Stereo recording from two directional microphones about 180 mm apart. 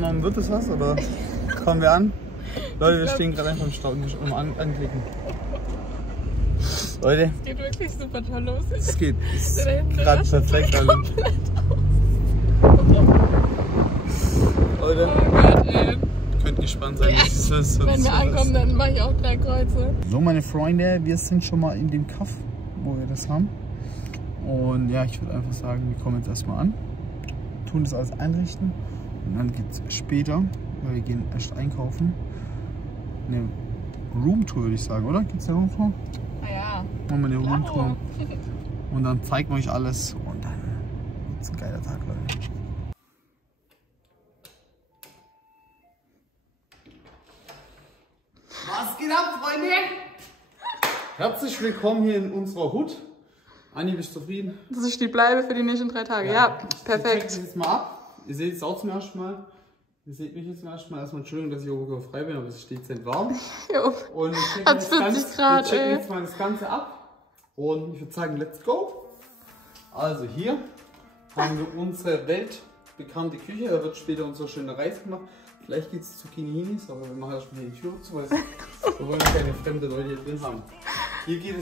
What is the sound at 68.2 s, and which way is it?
Speech, centre (ahead or behind).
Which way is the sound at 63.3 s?
20° right (ahead or behind).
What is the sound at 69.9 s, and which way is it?
Speech, centre (ahead or behind).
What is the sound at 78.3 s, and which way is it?
Speech, 10° right (ahead or behind).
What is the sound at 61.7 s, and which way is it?
Speech, 5° right (ahead or behind).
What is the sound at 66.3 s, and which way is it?
Speech, 15° right (ahead or behind).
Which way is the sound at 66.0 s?
Centre (ahead or behind).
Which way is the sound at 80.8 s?
15° right (ahead or behind).